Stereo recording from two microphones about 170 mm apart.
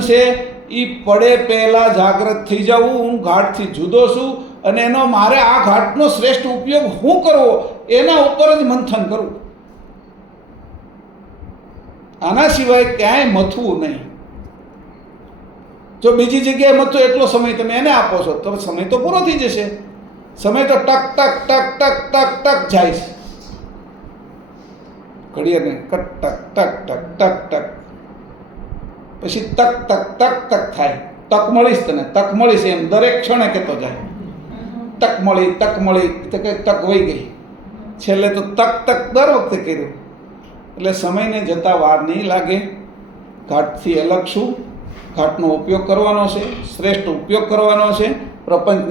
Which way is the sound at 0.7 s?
40° right (ahead or behind).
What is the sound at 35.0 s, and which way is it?
Speech, 40° right (ahead or behind).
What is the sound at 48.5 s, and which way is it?
A man's voice, 25° right (ahead or behind).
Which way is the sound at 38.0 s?
35° right (ahead or behind).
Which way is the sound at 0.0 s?
40° right (ahead or behind).